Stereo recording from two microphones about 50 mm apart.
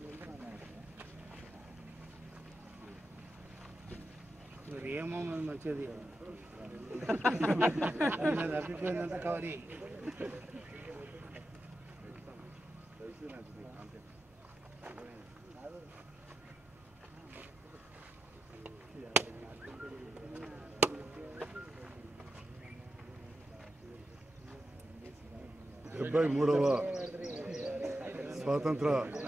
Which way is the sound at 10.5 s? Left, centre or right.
Right.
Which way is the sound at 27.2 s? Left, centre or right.
Right.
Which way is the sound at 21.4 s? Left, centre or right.
Centre.